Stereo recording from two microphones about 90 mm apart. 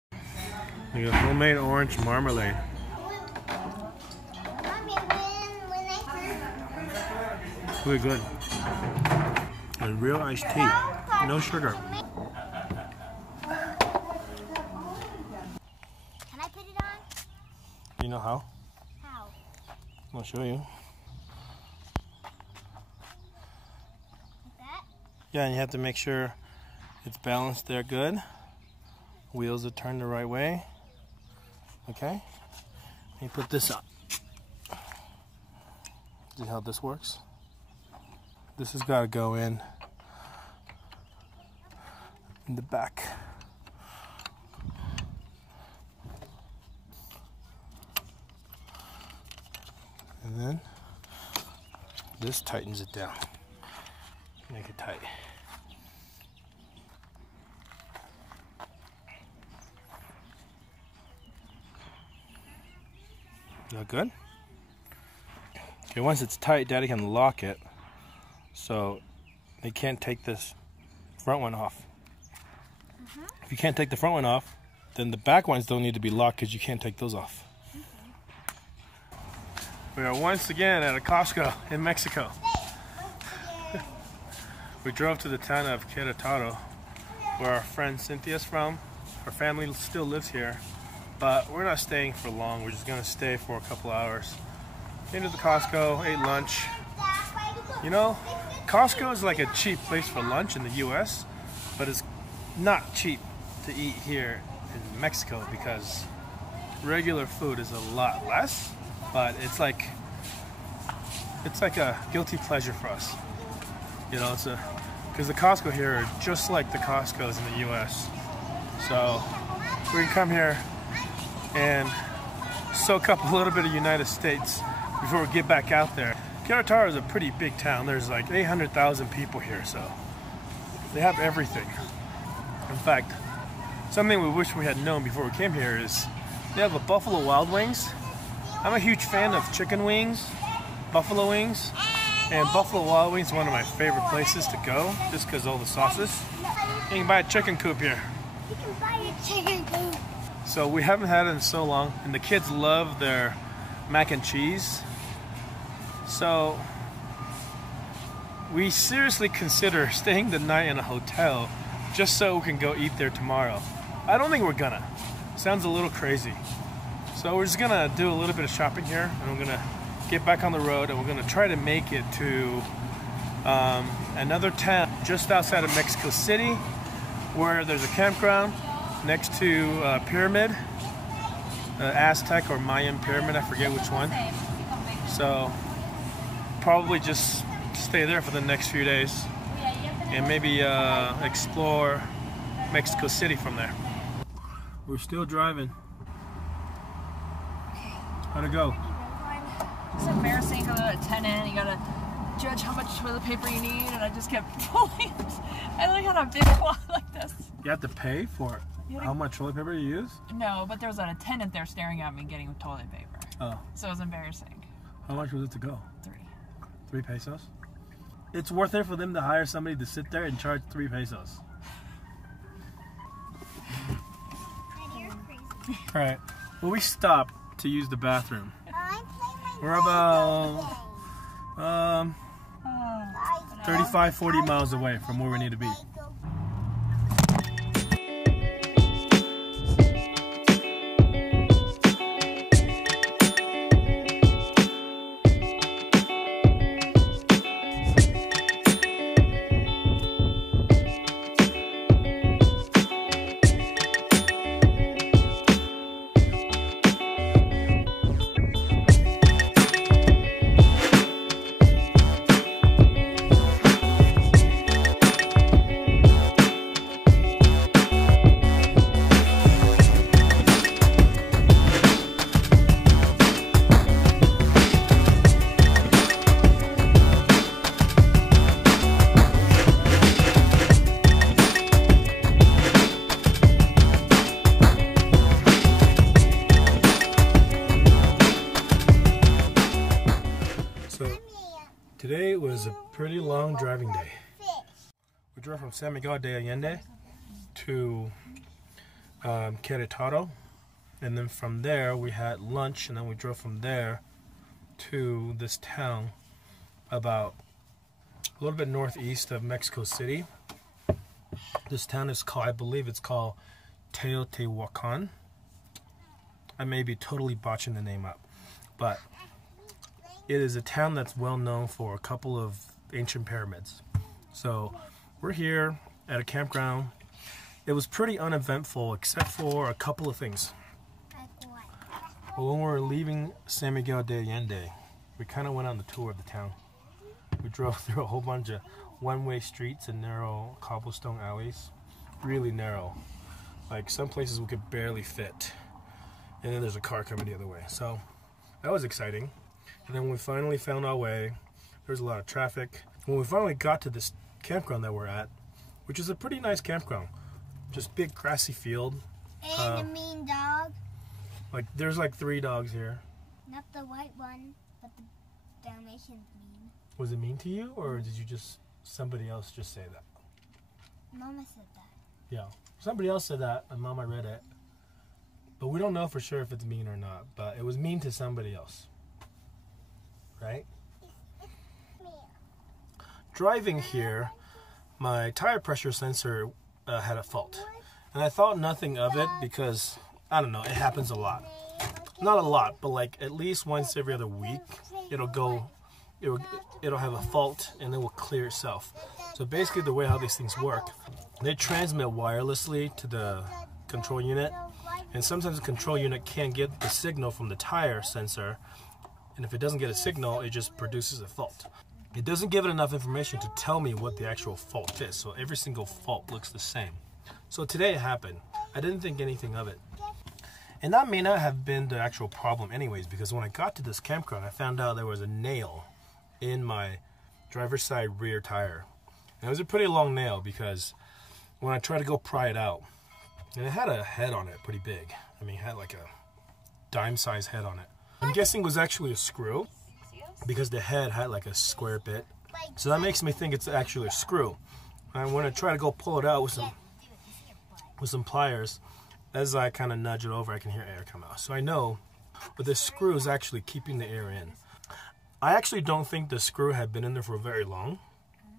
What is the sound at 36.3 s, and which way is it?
Speech, 10° left (ahead or behind).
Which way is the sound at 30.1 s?
30° right (ahead or behind).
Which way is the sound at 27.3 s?
20° right (ahead or behind).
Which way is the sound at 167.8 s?
25° left (ahead or behind).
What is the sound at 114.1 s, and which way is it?
A child's voice, centre (ahead or behind).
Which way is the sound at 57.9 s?
10° right (ahead or behind).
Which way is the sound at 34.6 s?
Centre (ahead or behind).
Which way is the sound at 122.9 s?
5° left (ahead or behind).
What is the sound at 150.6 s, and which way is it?
Speech, 5° left (ahead or behind).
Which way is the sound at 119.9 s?
10° left (ahead or behind).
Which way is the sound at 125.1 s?
10° left (ahead or behind).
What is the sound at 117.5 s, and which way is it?
Speech, 5° left (ahead or behind).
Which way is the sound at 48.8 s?
5° right (ahead or behind).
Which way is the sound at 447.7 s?
Centre (ahead or behind).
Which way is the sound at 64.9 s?
Centre (ahead or behind).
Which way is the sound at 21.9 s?
Centre (ahead or behind).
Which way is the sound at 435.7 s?
Centre (ahead or behind).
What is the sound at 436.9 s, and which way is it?
Speech, centre (ahead or behind).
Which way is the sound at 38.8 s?
15° right (ahead or behind).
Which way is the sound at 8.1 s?
Centre (ahead or behind).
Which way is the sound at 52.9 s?
15° left (ahead or behind).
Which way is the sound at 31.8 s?
Centre (ahead or behind).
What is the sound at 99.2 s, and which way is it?
Speech, 5° left (ahead or behind).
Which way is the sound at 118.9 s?
50° left (ahead or behind).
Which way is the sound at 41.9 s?
5° left (ahead or behind).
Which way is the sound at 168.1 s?
10° left (ahead or behind).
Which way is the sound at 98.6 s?
5° left (ahead or behind).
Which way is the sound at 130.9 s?
20° left (ahead or behind).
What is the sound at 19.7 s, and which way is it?
Chicken, centre (ahead or behind).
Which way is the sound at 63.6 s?
10° left (ahead or behind).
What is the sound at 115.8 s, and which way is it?
Speech, 10° left (ahead or behind).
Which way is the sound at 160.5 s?
5° left (ahead or behind).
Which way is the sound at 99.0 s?
15° left (ahead or behind).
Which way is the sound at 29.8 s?
15° right (ahead or behind).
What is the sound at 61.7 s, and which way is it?
Horse, centre (ahead or behind).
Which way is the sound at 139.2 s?
5° left (ahead or behind).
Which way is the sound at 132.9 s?
10° left (ahead or behind).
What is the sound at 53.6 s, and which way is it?
Horse, centre (ahead or behind).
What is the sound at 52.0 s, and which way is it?
Speech, centre (ahead or behind).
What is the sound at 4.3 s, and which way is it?
Children playing, centre (ahead or behind).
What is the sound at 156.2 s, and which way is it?
Speech, 10° left (ahead or behind).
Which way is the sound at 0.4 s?
Centre (ahead or behind).